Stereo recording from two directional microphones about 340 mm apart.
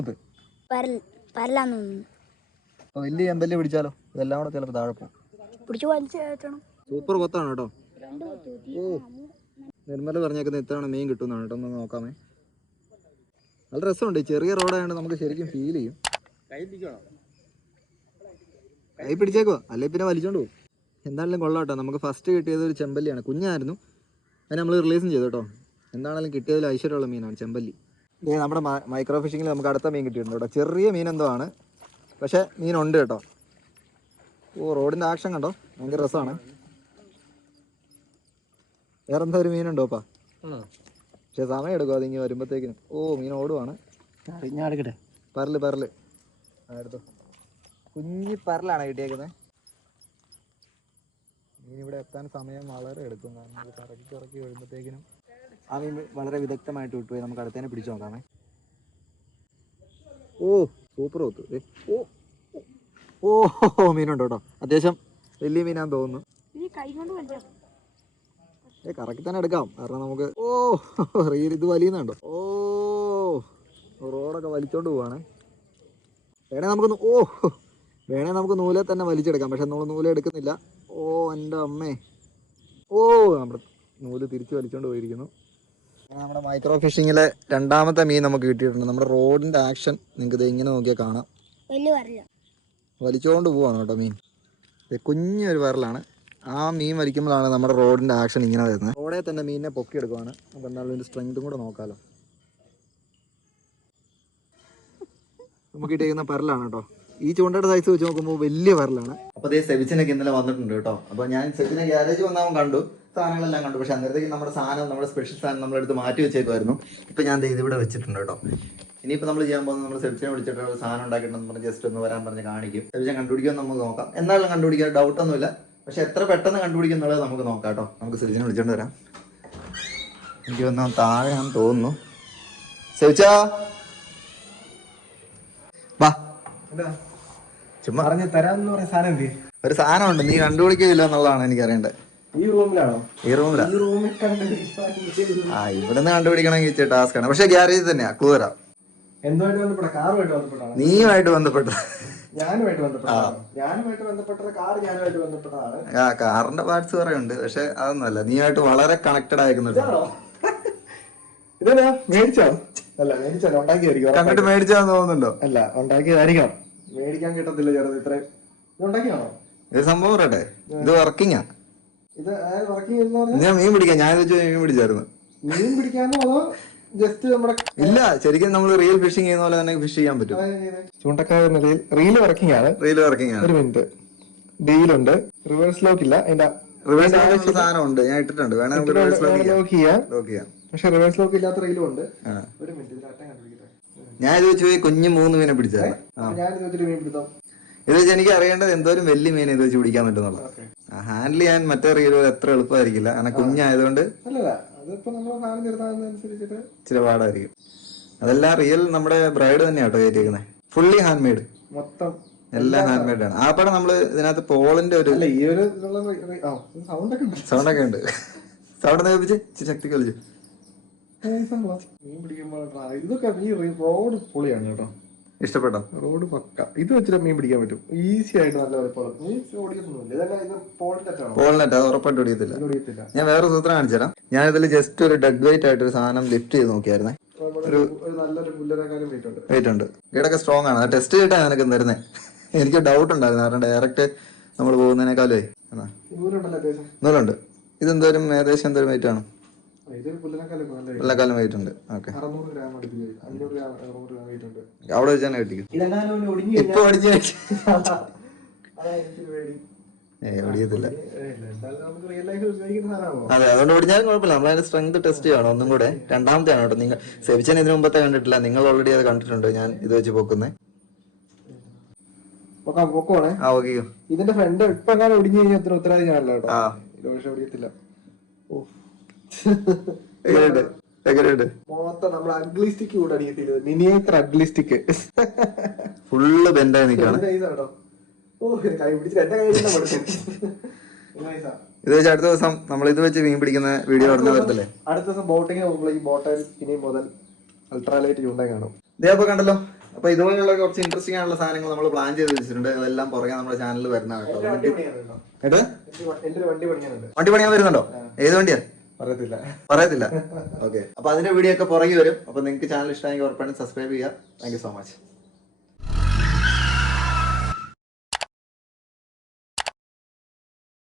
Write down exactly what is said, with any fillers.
വലിയ ചെമ്പല്ലി പിടിച്ചാലോ? ഇതെല്ലാം കൂടെ ചിലപ്പോൾ താഴെ പോകും. സൂപ്പർ കൊത്താണ് കേട്ടോ. ഓ നിർമ്മല പറഞ്ഞേക്കുന്നത് ഇത്രയാണ് മീൻ കിട്ടുന്നതാണ് കേട്ടോ. ഒന്ന് നോക്കാമേ. നല്ല രസമുണ്ട്. ചെറിയ റോഡായതുകൊണ്ട് നമുക്ക് ശരിക്കും ഫീൽ ചെയ്യും. കൈ പിടിച്ചേക്കോ, അല്ലെ പിന്നെ വലിച്ചോണ്ട് പോകും. എന്താണെങ്കിലും കൊള്ളാം കേട്ടോ. നമുക്ക് ഫസ്റ്റ് കിട്ടിയത് ഒരു ചെമ്പല്ലിയാണ്. കുഞ്ഞായിരുന്നു, അതിന് നമ്മൾ റിലീസും ചെയ്തു കേട്ടോ. എന്താണെങ്കിലും കിട്ടിയതിൽ ഐശ്വര്യമുള്ള മീനാണ് ചെമ്പല്ലി. ഇത് നമ്മുടെ മൈക്രോ ഫിഷിങ്ങിൽ നമുക്ക് അടുത്ത മീൻ കിട്ടിയിട്ടുണ്ട് കേട്ടോ. ചെറിയ മീൻ എന്തോ ആണ്, പക്ഷേ മീനുണ്ട് കേട്ടോ. ഓ റോഡിൻ്റെ ആക്ഷൻ കണ്ടോ, ഭയങ്കര രസമാണ്. വേറെ എന്താ ഒരു മീനുണ്ടോപ്പാ? പക്ഷെ സമയം എടുക്കും അതിങ്ങി വരുമ്പോഴത്തേക്കിനും. ഓ മീൻ ഓടുവാണ്. ഞാൻ എടുക്കട്ടെ. പരല് പരല് എടുത്തോ. കുഞ്ഞി പരലാണ് കിട്ടിയേക്കുന്നത്. മീൻ ഇവിടെ എത്താൻ സമയം വളരെ എടുക്കും. കാരണം കറക്കി കറക്കി വരുമ്പോഴത്തേക്കിനും ആ മീൻ വളരെ വിദഗ്ധമായിട്ട് വിട്ടുപോയി. നമുക്ക് അടുത്തേനെ പിടിച്ചു നോക്കാമേ. ഓ സൂപ്പർ ഒത്തു. ഓ ഓ മീനുണ്ട് കേട്ടോ. അത്യാവശ്യം വലിയ മീനാന്ന് തോന്നുന്നു. ഏ കറക്കി തന്നെ എടുക്കാം, കാരണം നമുക്ക് ഓ റീൽ ഇത് വലിയുന്നുണ്ടോ. ഓ റോഡൊക്കെ വലിച്ചോണ്ട് പോവാണ്. വേണേ നമുക്ക് ഓ വേണേ നമുക്ക് നൂലെ തന്നെ വലിച്ചെടുക്കാം. പക്ഷെ നമ്മൾ നൂലെ എടുക്കുന്നില്ല. ഓ എൻ്റെ അമ്മേ. ഓ നമ്മുടെ നൂല് തിരിച്ച് വലിച്ചോണ്ട് പോയിരിക്കുന്നു. നമ്മുടെ മൈക്രോ ഫിഷിങ്ങിലെ രണ്ടാമത്തെ മീൻ നമുക്ക് കിട്ടിയിട്ടുണ്ട്. നമ്മുടെ റോഡിന്റെ ആക്ഷൻ നിങ്ങൾക്ക് ഇത് ഇങ്ങനെ നോക്കിയാൽ കാണാം. വലിച്ചോണ്ട് പോവാണ് കേട്ടോ മീൻ. കുഞ്ഞൊരു വരലാണ്. ആ മീൻ വലിക്കുമ്പോഴാണ് നമ്മുടെ റോഡിന്റെ ആക്ഷൻ ഇങ്ങനെ വരുന്നത്. റോഡേ തന്നെ മീനിനെ പൊക്കിയെടുക്കുവാണ്. അപ്പോൾ എന്നാലും ഇതിന്റെ സ്ട്രെങ്തും കൂടെ നോക്കാമല്ലോ. നമുക്ക് ഇട്ടേക്കുന്ന പരലാണ് കേട്ടോ. ഈ ചൂണ്ടയുടെ സൈസ് വെച്ച് നോക്കുമ്പോൾ വലിയ പരലാണ്. അപ്പോൾ അതേ സെവിച്ചിനൊക്കെ ഇന്നലെ വന്നിട്ടുണ്ട് കേട്ടോ. അപ്പോൾ ഞാൻ സെവിച്ചിനെ ഗ്യാരേജ് വന്നവൻ കണ്ടു, സാധനങ്ങളെല്ലാം കണ്ടു. പക്ഷെ അന്നേരത്തേക്ക് നമ്മുടെ സാധനം, നമ്മുടെ സ്പെഷ്യൽ സാധനം നമ്മളെടുത്ത് മാറ്റി വെച്ചേക്കുമായിരുന്നു. ഇപ്പം ഞാൻ ഇത് ഇവിടെ വെച്ചിട്ടുണ്ട് കേട്ടോ. ഇനിയിപ്പോൾ നമ്മൾ ചെയ്യാൻ പോകുന്നത് നമ്മൾ സെവിച്ചിനെ വിളിച്ചിട്ട് ഒരു സാധനം ഉണ്ടാക്കിയിട്ടുണ്ടെന്ന് പറഞ്ഞ് ജസ്റ്റ് ഒന്ന് വരാൻ പറഞ്ഞ് കാണിക്കും. സെവിച്ചിനെ കണ്ടുപിടിക്കുമെന്ന് നമുക്ക് നോക്കാം. എന്നാലും കണ്ടുപിടിക്കാൻ ഡൗട്ടൊന്നുമില്ല. പക്ഷെ എത്ര പെട്ടെന്ന് കണ്ടുപിടിക്കുന്നുള്ളത് നമുക്ക് നോക്കാം കേട്ടോ. നമുക്ക് സെവിച്ചിനെ വിളിച്ചോണ്ട് വരാം. എനിക്ക് വന്നാൽ താഴെയാണെന്ന് തോന്നുന്നു. സെവിച്ചാ വാ. ചുമ്മാ പറഞ്ഞ് തരാന്ന് പറഞ്ഞ സാധനം എന്ത്? ഒരു സാധനം ഉണ്ട്, നീ കണ്ടുപിടിക്കില്ല എന്നുള്ളതാണ് എനിക്കറിയേണ്ടത്. ഈ റൂമിലാണോ? ഈ റൂമിലാ. ആ ഇവിടുന്ന് കണ്ടുപിടിക്കണമെങ്കിൽ ടാസ്ക് ആണ്. പക്ഷെ ഗ്യാരേജ് തന്നെയാ. ക്ലൂ തരാം. നീയുമായിട്ട് ബന്ധപ്പെട്ട കാറിന്റെ പാർട്സ് കുറെ ഉണ്ട്. പക്ഷെ അതൊന്നുമല്ല, നീയായിട്ട് വളരെ കണക്റ്റഡ് ആയിരിക്കുന്നുണ്ട്. മേടിച്ചോ? അല്ല മേടിച്ചോ, ഉണ്ടാക്കിയായിരിക്കും. കണ്ടിട്ട് മേടിച്ചാന്ന് തോന്നുന്നുണ്ടോ? അല്ല ഉണ്ടാക്കിയതായിരിക്കണം. മേടിക്കാൻ കിട്ടത്തില്ല ചെറുത്. ഇത്രയും ഉണ്ടാക്കിയാണോ? ഇത് സംഭവം പറയട്ടെ, ഇത് വർക്കിങ്ങാ. ഞാൻ മീൻ പിടിക്കാൻ ഞാൻ മീൻ പിടിച്ചായിരുന്നു. മീൻ പിടിക്കാനോ അതോ ജസ്റ്റ് നമ്മുടെ ഇല്ല, ശരിക്കും നമ്മൾ റിയൽ ഫിഷിംഗ് ചെയ്യുന്ന പോലെ തന്നെ ഫിഷ് ചെയ്യാൻ പറ്റും. ചൂണ്ടക്കായ നിലയിൽ റീൽ വർക്കിംഗ് ആണ്. റീൽ വർക്കിംഗ് ആണ്. ഒരു മിനിറ്റ്, ഡീലുണ്ട്. റിവേഴ്സ് ലോക്ക് ഇല്ല. അതിന്റെ റിവേഴ്സ് ലോക്ക് സാധനം ഉണ്ട്, ഞാൻ ഇട്ടിട്ടുണ്ട്. വേണം നമുക്ക് റിവേഴ്സ് ലോക്ക് ചെയ്യാം. ലോക്ക് ചെയ്യാം. പക്ഷെ റിവേഴ്സ് ലോക്ക് ഇല്ലാത്ത റീലും ഉണ്ട്. ഒരു മിനിറ്റ്, ഞാൻ ഇത് വെച്ച് പോയി കുഞ്ഞു മൂന്ന് മീനെ പിടിച്ചാൽ ഞാനിത് വെച്ചിട്ട് മീൻ പിടിത്തോ. ഇത് വെച്ച് എനിക്ക് അറിയേണ്ടത് എന്തോരം വലിയ മീൻ ഇത് വെച്ച് പിടിക്കാൻ പറ്റുന്നുള്ള. ഹാൻഡിൽ ചെയ്യാൻ മറ്റേ റീൽ എത്ര എളുപ്പമായിരിക്കില്ല, കാരണം കുഞ്ഞായതുകൊണ്ട് ഇച്ചിരി പാടായിരിക്കും. അതെല്ലാം റിയൽ നമ്മുടെ ബ്രൈഡ് തന്നെയാട്ടോ കയറ്റിയിരിക്കുന്നത്. ഫുള്ളി ഹാൻഡ് മെയ്ഡ്, മൊത്തം എല്ലാം ഹാൻഡ് മെയ്ഡ് ആണ്. ആ പടം നമ്മള് ഇതിനകത്ത് പോളിന്റെ ഒരു സൗണ്ട് ഒക്കെ ഉണ്ട്. സൗണ്ട് കേൾപ്പിച്ച് ഇച്ചിരി ശക്തി കളിച്ചു. പൊളിയാണ് കേട്ടോ, ഇഷ്ടപ്പെട്ടോ? റോഡ് പക്ക. ഇത് വെച്ചിട്ട് മീൻ പിടിക്കാൻ പറ്റും ഈസി ആയിട്ട്. നല്ല പോളിനെറ്റ് അത് ഉറപ്പായിട്ട് ഒടിയത്തില്ല. ഞാൻ വേറെ സൂത്രം കാണിച്ചുതരാം. ഞാൻ ഇതിൽ ജസ്റ്റ് ഒരു ഡഗ് വെയിറ്റ് ആയിട്ട് ഒരു സാധനം ലിഫ്റ്റ് ചെയ്ത് നോക്കിയായിരുന്നേ. വെയിറ്റ് ഉണ്ട്, ഗീടൊക്കെ സ്ട്രോങ് ആണ്. ടെസ്റ്റ് ചെയ്തിട്ടാണ് നിനക്ക് തരുന്നേ. എനിക്ക് ഡൗട്ട് ഉണ്ടായിരുന്നു, കാരണം ഡയറക്റ്റ് നമ്മൾ പോകുന്നതിനേക്കാളേ നൂലുണ്ട്. ഇതെന്തോരും ഏകദേശം എന്തോരും വെയിറ്റ് ആണ്? വെയിറ്റ് ഉണ്ട്. ഓക്കെ, അവിടെ വെച്ചാൽ കിട്ടിക്കും. ഇപ്പൊ അടിച്ചു ഒടിയത്തില്ല. അതെ, അതുകൊണ്ട് ഒടിഞ്ഞാലും കുഴപ്പമില്ല. നമ്മളതിന്റെ സ്ട്രെങ്ത് ടെസ്റ്റ് ചെയ്യണം ഒന്നും കൂടെ. രണ്ടാമത്തെ ആണ് കേട്ടോ. നിങ്ങൾ സെവിച്ചൻ ഇതിനു മുമ്പത്തെ കണ്ടിട്ടില്ല, നിങ്ങൾ ഓൾറെഡി അത് കണ്ടിട്ടുണ്ട്. ഞാൻ ഇത് വെച്ച് പൊക്കുന്നേ. ആ ഓക്കെ. ഇതിന്റെ ഫ്രണ്ട് ഇപ്പൊ അങ്ങനെ ഒടിഞ്ഞു കഴിഞ്ഞാൽ അത്ര ഉത്തരവാദിത്തം കാണില്ല കേട്ടോ. ഒടിയത്തില്ല. ഫുള്ള് ബെൻഡായി നിൽക്കാണ്. ഇത് വെച്ച് അടുത്ത ദിവസം നമ്മൾ ഇത് വെച്ച് മീൻ പിടിക്കുന്ന വീഡിയോ ഉടനെ വരത്തില്ലേ? അടുത്ത ദിവസം ബോട്ടിങ് പോകുമ്പോൾ ഈ ബോട്ടിൽ ഇനി മുതൽ അൾട്രാലൈറ്റ് ചൂണ്ടായി കാണും. ഇതേപ്പോ കണ്ടല്ലോ. അപ്പൊ ഇതുപോലെയുള്ള കുറച്ച് ഇൻട്രസ്റ്റിംഗ് ആയിട്ടുള്ള സാധനങ്ങൾ നമ്മൾ പ്ലാൻ ചെയ്ത് വെച്ചിട്ടുണ്ട്. അതെല്ലാം പുറകെ നമ്മുടെ ചാനലിൽ വരുന്നതാണ് കേട്ടോ. വണ്ടി പണിയാൻ വരുന്നുണ്ടോ? ഏത് വണ്ടിയാ? പറയത്തില്ല പറയത്തില്ല ഓക്കെ. അപ്പൊ അതിന്റെ വീഡിയോ ഒക്കെ പുറകെ വരും. അപ്പൊ നിങ്ങൾക്ക് ചാനൽ ഇഷ്ടമായെങ്കിൽ ഉറപ്പായിട്ടും സബ്സ്ക്രൈബ് ചെയ്യുക. Thank you so much.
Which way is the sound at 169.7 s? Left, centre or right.
Left.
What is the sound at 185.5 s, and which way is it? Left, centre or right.
Speech, left.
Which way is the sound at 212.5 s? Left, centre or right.
Left.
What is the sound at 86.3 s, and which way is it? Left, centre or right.
Speech, right.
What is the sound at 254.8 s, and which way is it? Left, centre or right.
A man's voice, centre.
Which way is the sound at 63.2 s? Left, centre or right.
Centre.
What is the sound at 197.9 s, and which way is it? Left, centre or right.
A man's voice, left.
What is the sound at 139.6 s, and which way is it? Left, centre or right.
A man's voice, centre.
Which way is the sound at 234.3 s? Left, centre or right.
Centre.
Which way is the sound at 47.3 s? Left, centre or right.
Centre.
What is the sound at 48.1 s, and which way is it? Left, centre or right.
Speech, centre.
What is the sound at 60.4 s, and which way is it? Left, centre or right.
Speech, centre.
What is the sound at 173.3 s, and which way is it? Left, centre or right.
A man's voice, centre.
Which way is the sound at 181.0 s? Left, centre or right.
Left.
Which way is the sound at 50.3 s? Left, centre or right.
Centre.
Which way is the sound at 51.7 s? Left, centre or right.
Centre.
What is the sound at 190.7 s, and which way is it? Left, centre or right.
A man's voice, left.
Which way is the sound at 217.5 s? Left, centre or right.
Centre.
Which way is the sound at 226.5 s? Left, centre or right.
Left.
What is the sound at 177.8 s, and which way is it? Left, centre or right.
Speech, centre.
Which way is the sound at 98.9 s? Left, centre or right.
Centre.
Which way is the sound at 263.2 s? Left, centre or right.
Left.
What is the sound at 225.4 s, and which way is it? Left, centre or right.
Speech, centre.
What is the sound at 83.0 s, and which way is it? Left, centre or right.
Speech, centre.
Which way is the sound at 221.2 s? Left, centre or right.
Centre.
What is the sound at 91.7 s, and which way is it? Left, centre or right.
A woman's voice, centre.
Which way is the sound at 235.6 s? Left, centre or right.
Centre.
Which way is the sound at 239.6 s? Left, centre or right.
Centre.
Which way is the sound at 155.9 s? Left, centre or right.
Centre.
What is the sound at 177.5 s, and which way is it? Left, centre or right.
Speech, centre.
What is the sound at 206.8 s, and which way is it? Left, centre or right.
A man's voice, left.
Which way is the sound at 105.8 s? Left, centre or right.
Centre.